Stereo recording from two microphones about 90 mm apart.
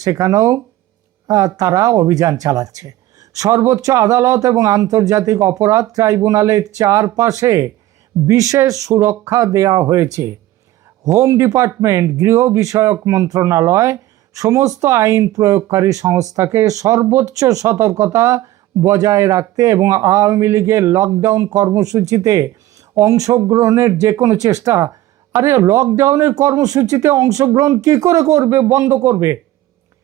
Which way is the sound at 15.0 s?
35° right (ahead or behind).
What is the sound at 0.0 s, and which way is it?
Speech, 40° right (ahead or behind).